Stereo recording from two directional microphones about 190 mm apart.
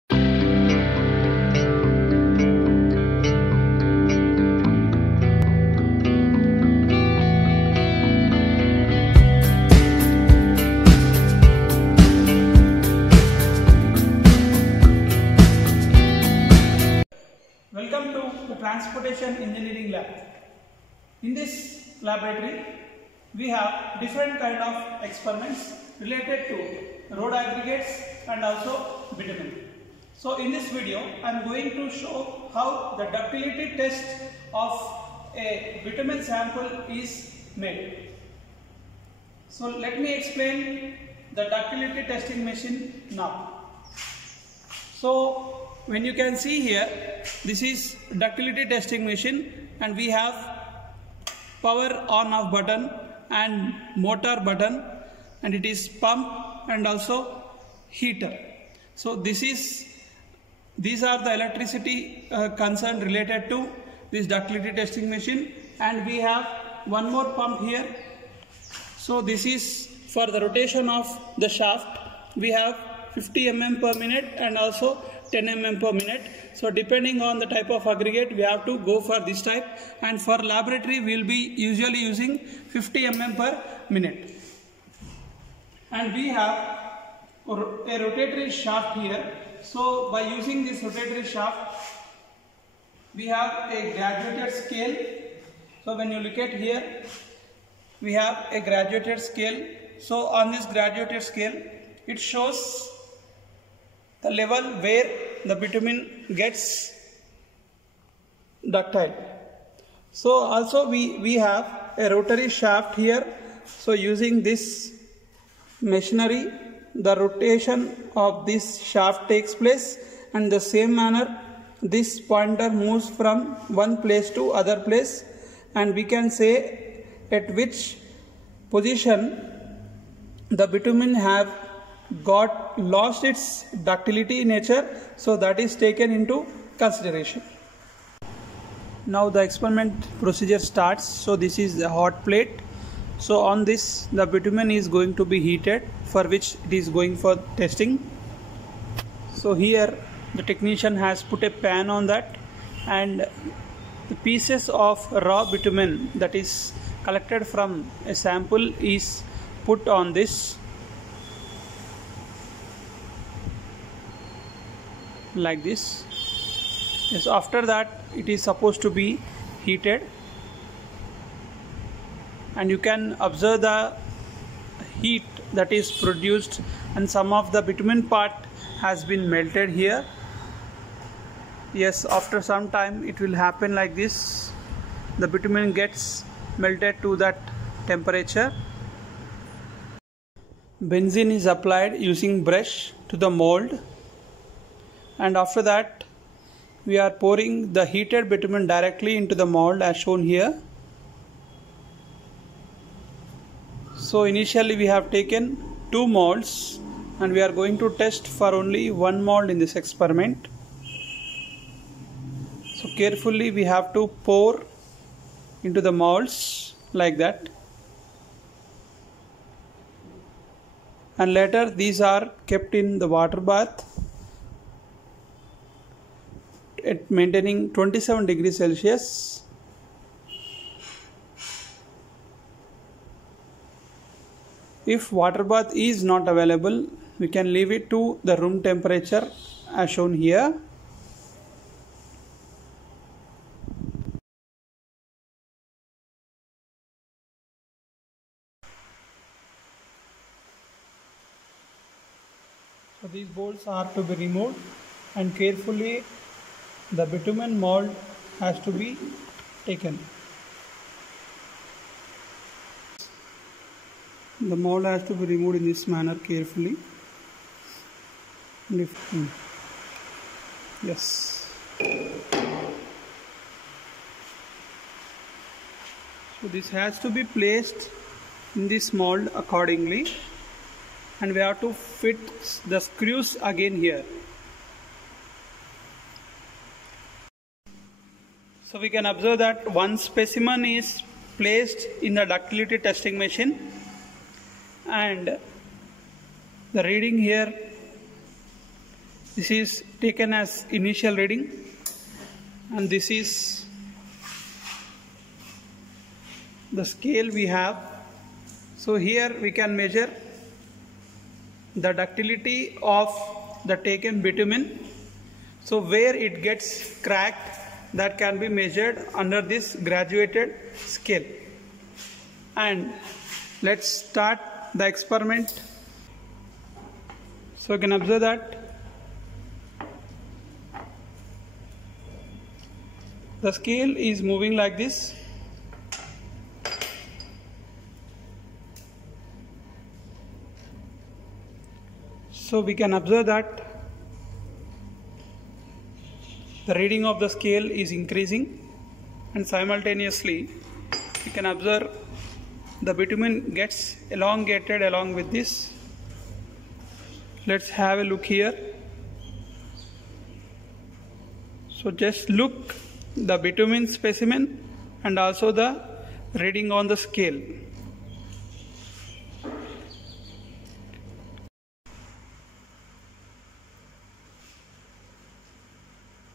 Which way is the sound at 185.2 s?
Centre (ahead or behind).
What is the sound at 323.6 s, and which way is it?
A man's voice, 20° right (ahead or behind).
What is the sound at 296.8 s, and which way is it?
A man's voice, 10° right (ahead or behind).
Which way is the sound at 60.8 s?
75° right (ahead or behind).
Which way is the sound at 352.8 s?
5° right (ahead or behind).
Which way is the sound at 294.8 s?
10° right (ahead or behind).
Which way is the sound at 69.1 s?
75° right (ahead or behind).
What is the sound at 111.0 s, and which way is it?
A man's voice, 10° right (ahead or behind).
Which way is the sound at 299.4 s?
10° right (ahead or behind).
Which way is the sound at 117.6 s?
15° right (ahead or behind).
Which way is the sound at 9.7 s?
Centre (ahead or behind).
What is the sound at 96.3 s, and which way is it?
A man's voice, 30° right (ahead or behind).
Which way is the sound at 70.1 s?
55° right (ahead or behind).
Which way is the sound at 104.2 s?
65° right (ahead or behind).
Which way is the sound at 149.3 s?
15° right (ahead or behind).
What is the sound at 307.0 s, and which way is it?
A man's voice, 10° right (ahead or behind).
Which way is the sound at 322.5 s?
5° right (ahead or behind).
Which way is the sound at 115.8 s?
15° right (ahead or behind).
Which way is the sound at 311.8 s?
15° right (ahead or behind).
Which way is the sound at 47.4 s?
65° right (ahead or behind).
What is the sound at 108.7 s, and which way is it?
A man's voice, 25° right (ahead or behind).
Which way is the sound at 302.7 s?
5° right (ahead or behind).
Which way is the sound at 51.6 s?
65° right (ahead or behind).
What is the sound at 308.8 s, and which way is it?
A man's voice, 15° right (ahead or behind).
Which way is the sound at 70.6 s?
55° right (ahead or behind).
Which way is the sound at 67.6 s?
45° right (ahead or behind).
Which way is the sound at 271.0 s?
15° right (ahead or behind).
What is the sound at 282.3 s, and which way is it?
A man's voice, 5° right (ahead or behind).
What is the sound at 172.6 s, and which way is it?
Speech, 5° right (ahead or behind).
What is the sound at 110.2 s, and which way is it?
A man's voice, 25° right (ahead or behind).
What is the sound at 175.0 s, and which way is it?
Speech, 5° right (ahead or behind).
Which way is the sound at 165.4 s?
5° right (ahead or behind).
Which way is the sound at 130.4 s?
20° right (ahead or behind).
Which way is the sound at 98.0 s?
70° right (ahead or behind).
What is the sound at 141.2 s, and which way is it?
A man's voice, centre (ahead or behind).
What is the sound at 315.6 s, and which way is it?
A man's voice, 15° right (ahead or behind).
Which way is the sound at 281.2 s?
10° right (ahead or behind).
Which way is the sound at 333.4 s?
10° right (ahead or behind).